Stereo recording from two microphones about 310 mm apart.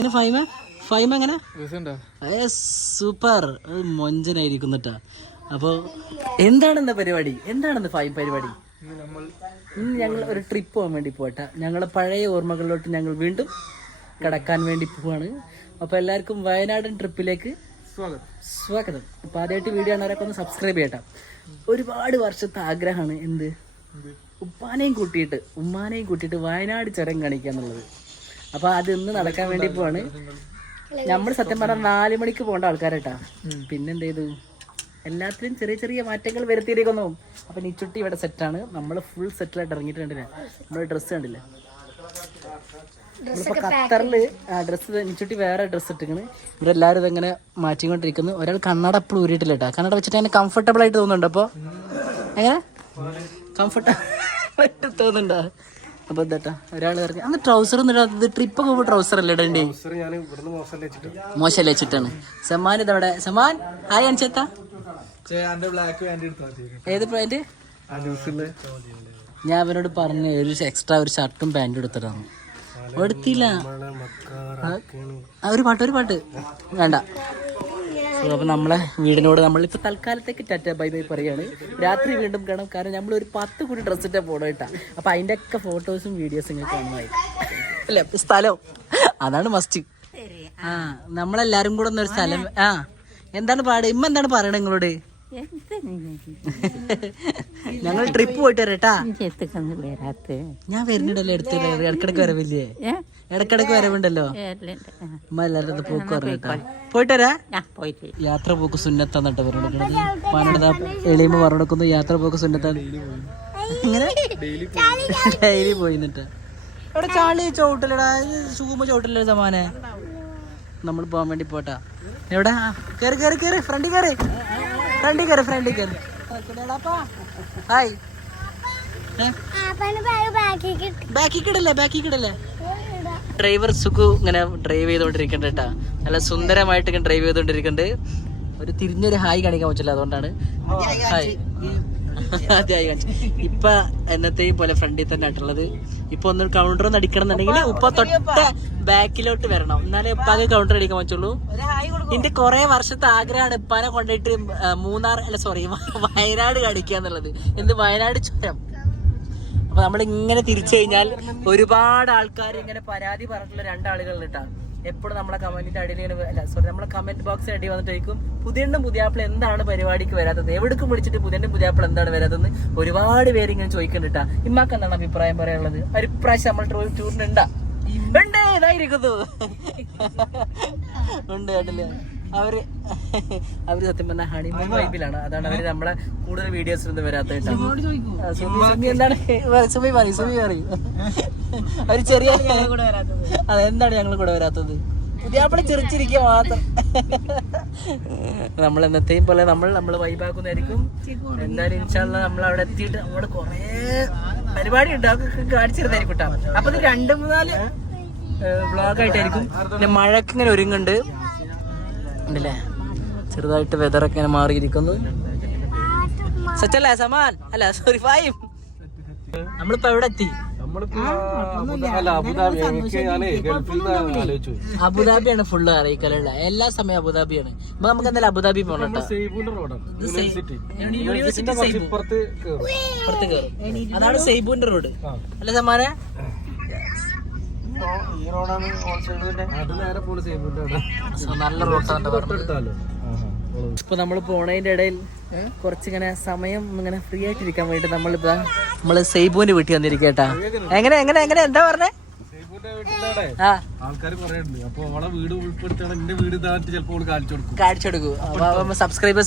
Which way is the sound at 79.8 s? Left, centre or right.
Centre.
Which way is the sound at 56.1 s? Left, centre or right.
Centre.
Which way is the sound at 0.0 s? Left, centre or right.
Right.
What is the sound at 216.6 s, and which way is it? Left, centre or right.
Speech, right.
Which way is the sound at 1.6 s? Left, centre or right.
Centre.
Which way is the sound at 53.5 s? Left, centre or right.
Right.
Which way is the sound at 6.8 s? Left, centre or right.
Centre.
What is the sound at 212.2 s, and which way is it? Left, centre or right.
Speech, centre.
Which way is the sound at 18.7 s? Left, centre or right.
Centre.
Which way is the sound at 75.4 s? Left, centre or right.
Centre.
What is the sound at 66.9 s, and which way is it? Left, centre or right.
Speech, centre.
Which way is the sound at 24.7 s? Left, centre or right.
Centre.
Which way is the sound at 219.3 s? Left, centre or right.
Centre.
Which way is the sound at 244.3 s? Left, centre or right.
Right.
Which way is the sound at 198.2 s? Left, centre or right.
Right.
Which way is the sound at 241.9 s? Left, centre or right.
Centre.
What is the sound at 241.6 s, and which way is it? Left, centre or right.
Speech, centre.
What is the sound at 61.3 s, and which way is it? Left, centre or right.
Speech, centre.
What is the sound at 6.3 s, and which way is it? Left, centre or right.
Speech, right.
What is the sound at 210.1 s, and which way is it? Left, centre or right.
Speech, centre.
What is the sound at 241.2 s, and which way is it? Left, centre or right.
Speech, centre.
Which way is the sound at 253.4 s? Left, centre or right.
Centre.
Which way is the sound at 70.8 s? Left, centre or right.
Centre.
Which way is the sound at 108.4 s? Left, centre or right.
Centre.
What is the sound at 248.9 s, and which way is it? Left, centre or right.
Speech, centre.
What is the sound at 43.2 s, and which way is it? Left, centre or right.
Speech, right.